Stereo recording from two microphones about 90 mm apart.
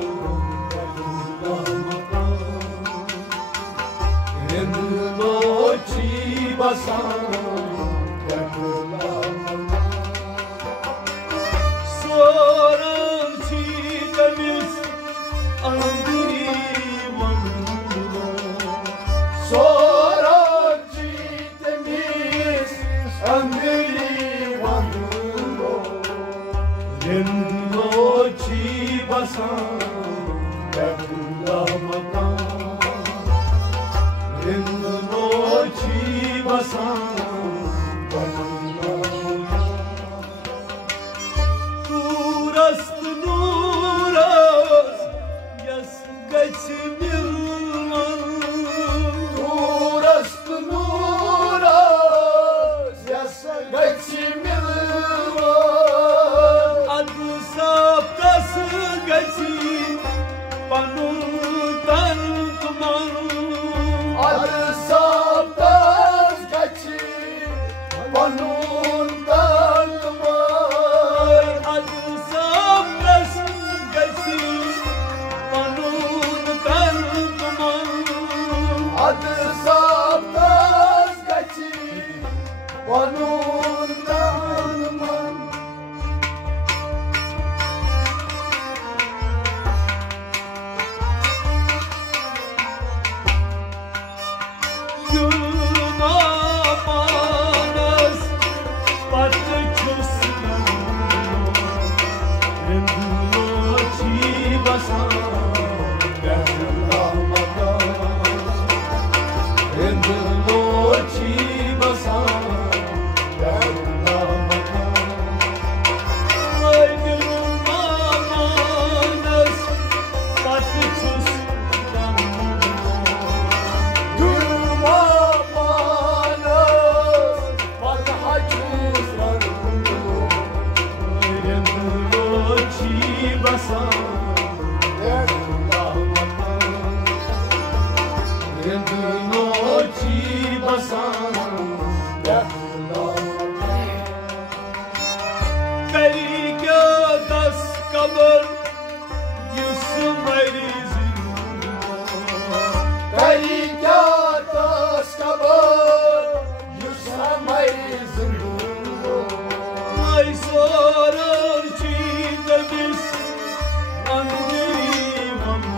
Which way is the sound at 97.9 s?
35° left (ahead or behind).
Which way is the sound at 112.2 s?
35° left (ahead or behind).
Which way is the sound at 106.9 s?
35° left (ahead or behind).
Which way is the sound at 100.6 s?
40° left (ahead or behind).